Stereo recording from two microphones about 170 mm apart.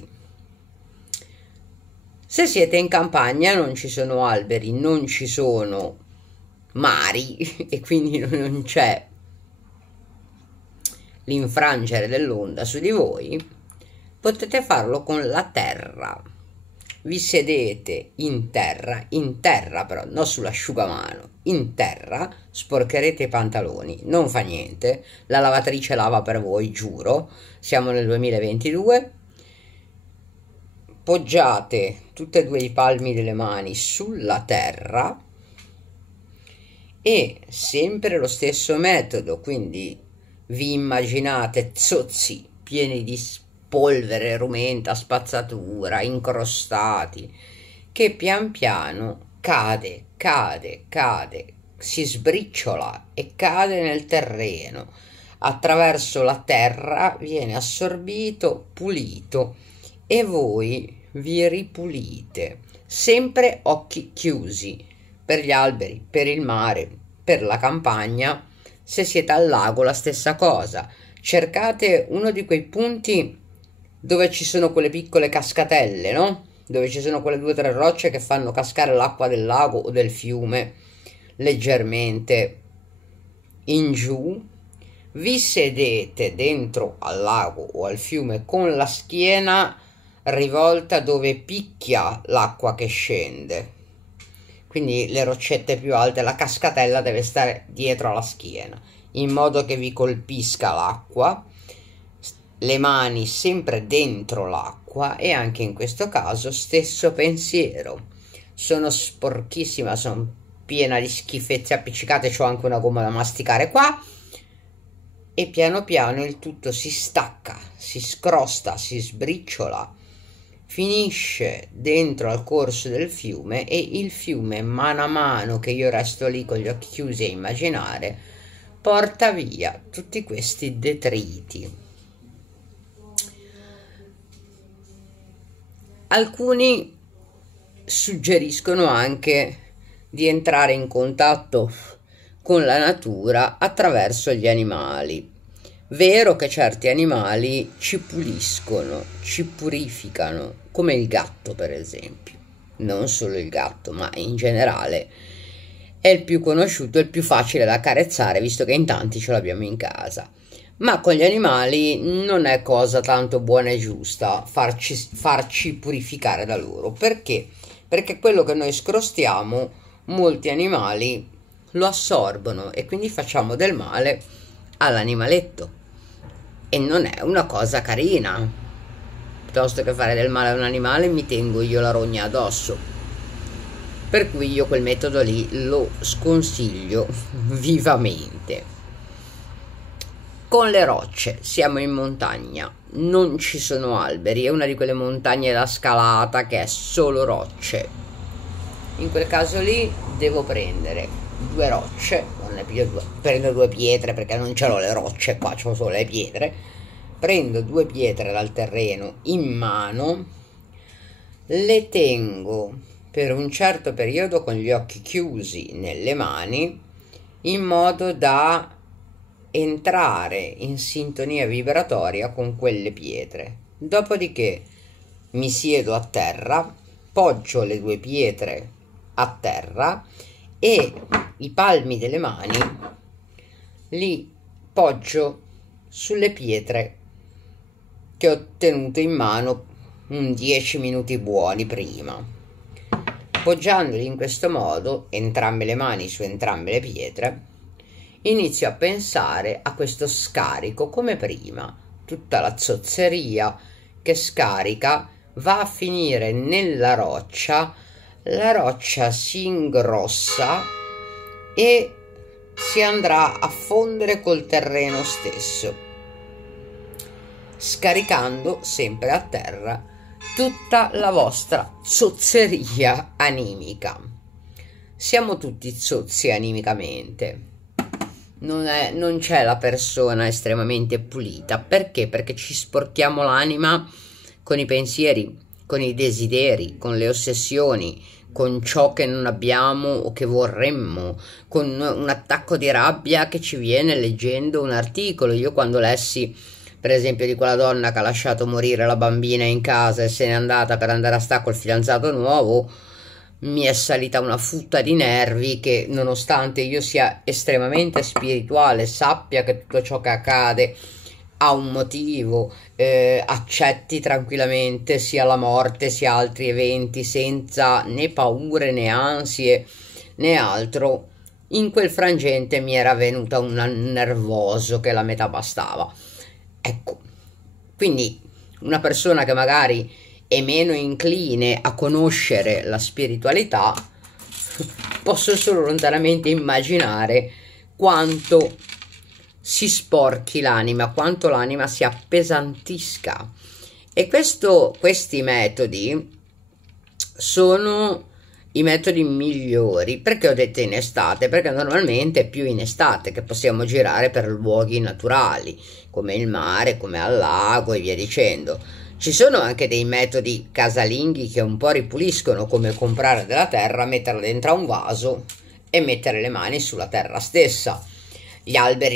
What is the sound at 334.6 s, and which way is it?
Speech, 10° right (ahead or behind).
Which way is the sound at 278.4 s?
10° left (ahead or behind).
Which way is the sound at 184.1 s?
Centre (ahead or behind).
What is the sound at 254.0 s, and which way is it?
Speech, 5° left (ahead or behind).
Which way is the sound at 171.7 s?
5° left (ahead or behind).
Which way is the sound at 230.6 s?
55° right (ahead or behind).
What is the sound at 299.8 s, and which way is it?
Speech, centre (ahead or behind).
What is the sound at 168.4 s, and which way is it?
Speech, centre (ahead or behind).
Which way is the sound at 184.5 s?
Centre (ahead or behind).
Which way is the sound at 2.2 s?
5° left (ahead or behind).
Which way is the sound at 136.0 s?
5° left (ahead or behind).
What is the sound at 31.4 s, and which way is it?
Speech, 15° right (ahead or behind).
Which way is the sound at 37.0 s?
5° left (ahead or behind).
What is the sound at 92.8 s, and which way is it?
Speech, centre (ahead or behind).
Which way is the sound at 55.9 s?
Centre (ahead or behind).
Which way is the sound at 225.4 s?
50° right (ahead or behind).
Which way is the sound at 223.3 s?
Centre (ahead or behind).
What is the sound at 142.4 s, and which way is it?
Speech, 5° left (ahead or behind).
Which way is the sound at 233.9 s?
5° left (ahead or behind).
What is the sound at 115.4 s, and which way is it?
Speech, 5° left (ahead or behind).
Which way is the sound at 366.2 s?
5° left (ahead or behind).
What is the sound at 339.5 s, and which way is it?
Speech, centre (ahead or behind).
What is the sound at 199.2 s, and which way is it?
Speech, 10° left (ahead or behind).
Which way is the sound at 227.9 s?
50° right (ahead or behind).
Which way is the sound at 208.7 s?
55° right (ahead or behind).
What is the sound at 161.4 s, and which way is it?
Speech, centre (ahead or behind).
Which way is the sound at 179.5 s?
Centre (ahead or behind).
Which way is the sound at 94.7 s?
5° left (ahead or behind).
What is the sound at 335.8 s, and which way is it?
Speech, 5° left (ahead or behind).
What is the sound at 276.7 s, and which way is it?
Speech, 5° left (ahead or behind).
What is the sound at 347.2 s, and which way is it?
Speech, centre (ahead or behind).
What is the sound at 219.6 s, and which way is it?
Speech, 5° left (ahead or behind).